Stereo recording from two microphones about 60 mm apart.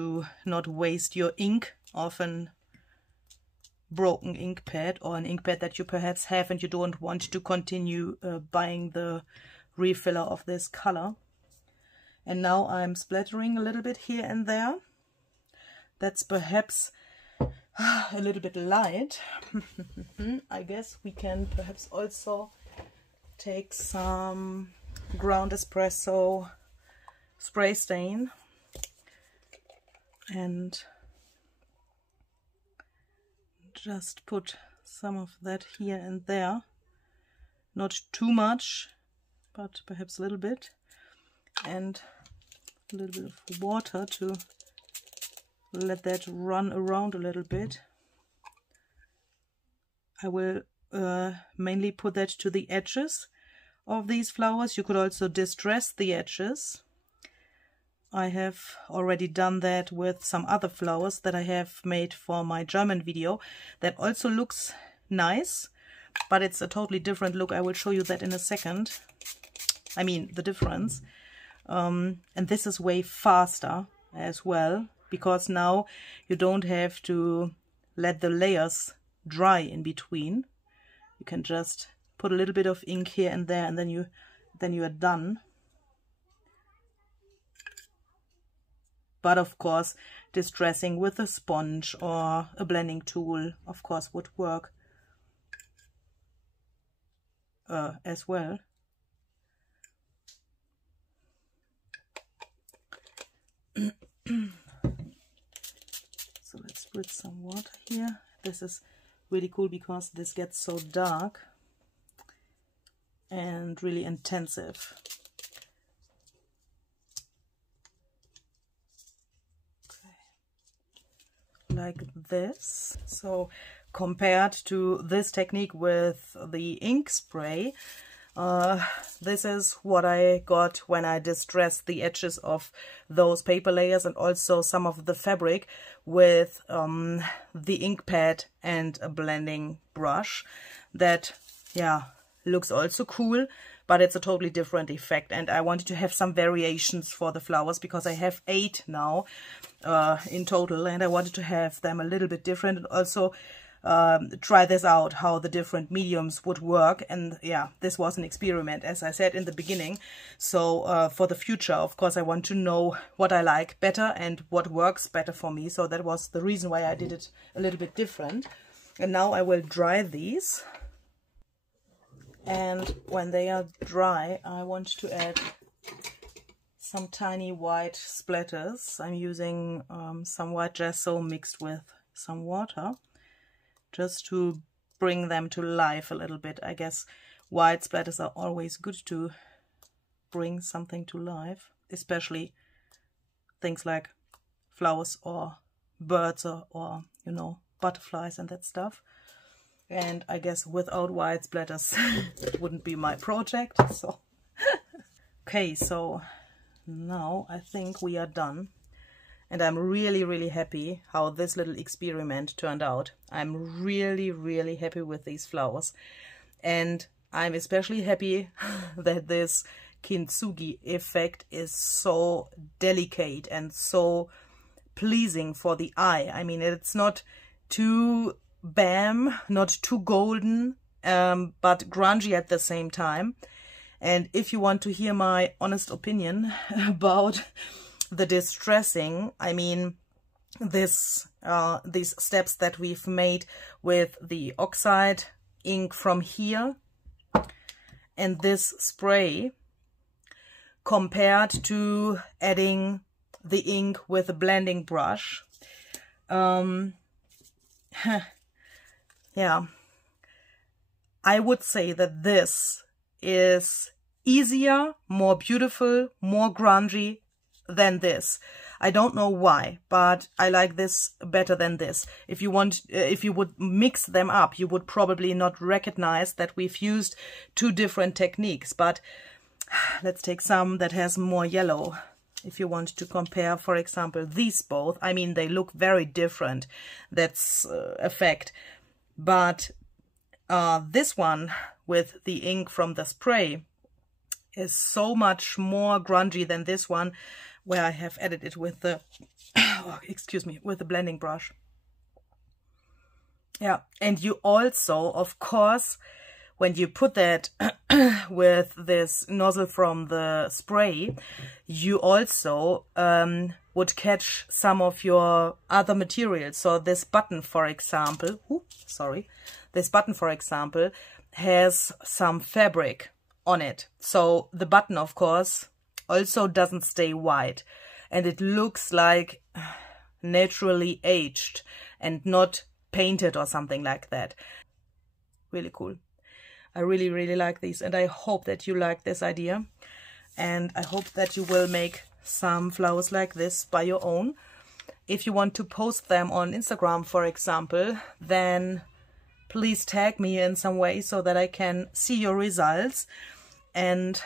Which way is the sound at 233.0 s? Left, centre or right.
Left.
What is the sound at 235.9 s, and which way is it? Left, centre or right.
Speech, left.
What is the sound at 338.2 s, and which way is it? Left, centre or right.
Speech, centre.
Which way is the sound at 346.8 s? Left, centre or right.
Centre.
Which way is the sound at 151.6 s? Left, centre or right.
Left.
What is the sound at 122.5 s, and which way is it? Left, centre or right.
Speech, left.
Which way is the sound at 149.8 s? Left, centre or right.
Centre.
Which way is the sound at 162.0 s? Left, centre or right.
Left.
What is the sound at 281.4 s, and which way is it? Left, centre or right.
Speech, right.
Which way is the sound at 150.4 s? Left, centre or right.
Right.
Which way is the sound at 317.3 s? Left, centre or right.
Left.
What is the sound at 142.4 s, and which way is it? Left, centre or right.
Speech, left.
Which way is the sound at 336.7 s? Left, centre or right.
Centre.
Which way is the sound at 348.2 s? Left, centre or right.
Centre.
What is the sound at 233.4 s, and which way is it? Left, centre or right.
Speech, left.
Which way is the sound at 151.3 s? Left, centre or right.
Left.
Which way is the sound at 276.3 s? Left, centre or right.
Centre.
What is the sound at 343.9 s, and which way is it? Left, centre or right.
Speech, left.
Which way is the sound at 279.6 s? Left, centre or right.
Left.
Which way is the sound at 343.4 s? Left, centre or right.
Centre.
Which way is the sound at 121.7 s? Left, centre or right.
Left.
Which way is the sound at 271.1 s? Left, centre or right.
Left.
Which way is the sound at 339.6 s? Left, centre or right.
Left.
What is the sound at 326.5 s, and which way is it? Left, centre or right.
Speech, left.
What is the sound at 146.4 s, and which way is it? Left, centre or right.
Speech, centre.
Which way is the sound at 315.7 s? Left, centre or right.
Centre.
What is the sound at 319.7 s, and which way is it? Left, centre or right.
Speech, left.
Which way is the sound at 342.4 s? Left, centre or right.
Right.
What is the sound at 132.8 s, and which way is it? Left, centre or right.
Speech, left.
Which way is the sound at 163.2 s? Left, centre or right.
Centre.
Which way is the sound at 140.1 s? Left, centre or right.
Centre.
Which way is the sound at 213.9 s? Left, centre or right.
Centre.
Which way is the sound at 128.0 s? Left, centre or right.
Left.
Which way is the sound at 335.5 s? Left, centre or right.
Left.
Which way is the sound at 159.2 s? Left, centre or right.
Left.